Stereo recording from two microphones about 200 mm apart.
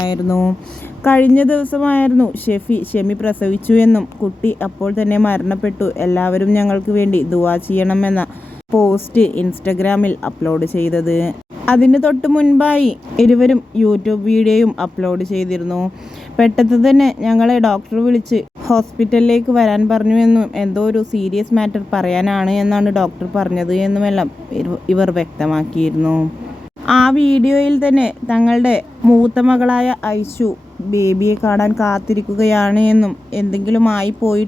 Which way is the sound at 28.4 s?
5° right (ahead or behind).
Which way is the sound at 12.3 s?
5° right (ahead or behind).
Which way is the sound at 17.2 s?
Centre (ahead or behind).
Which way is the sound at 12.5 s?
5° left (ahead or behind).